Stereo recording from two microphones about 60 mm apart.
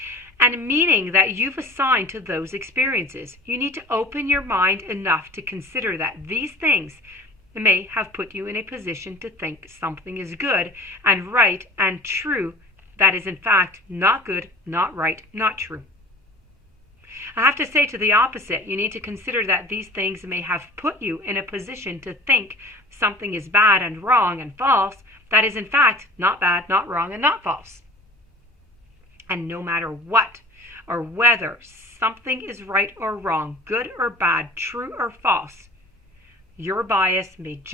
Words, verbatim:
and meaning that you've assigned to those experiences. You need to open your mind enough to consider that these things may have put you in a position to think something is good and right and true that is in fact not good, not right, not true. I have to say to the opposite, you need to consider that these things may have put you in a position to think something is bad and wrong and false that is in fact not bad, not wrong, and not false. And no matter what or whether something is right or wrong, good or bad, true or false, your bias may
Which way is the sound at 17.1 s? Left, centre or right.
Right.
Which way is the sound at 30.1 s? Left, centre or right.
Right.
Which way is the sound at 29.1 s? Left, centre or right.
Right.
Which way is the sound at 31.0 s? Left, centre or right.
Right.